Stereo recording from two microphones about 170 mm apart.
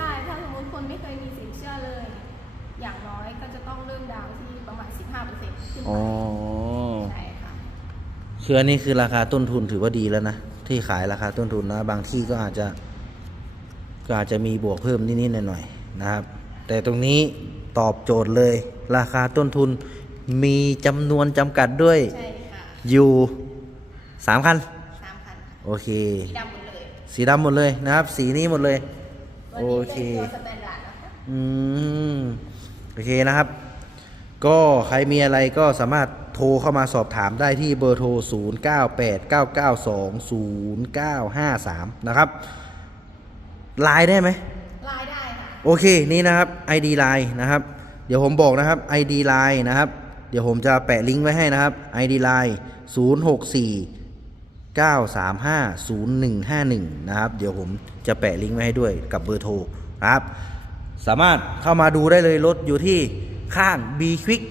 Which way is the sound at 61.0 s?
35° right (ahead or behind).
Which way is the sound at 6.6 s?
35° right (ahead or behind).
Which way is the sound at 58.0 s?
10° right (ahead or behind).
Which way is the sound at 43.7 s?
15° right (ahead or behind).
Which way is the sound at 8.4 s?
30° right (ahead or behind).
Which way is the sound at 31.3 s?
20° right (ahead or behind).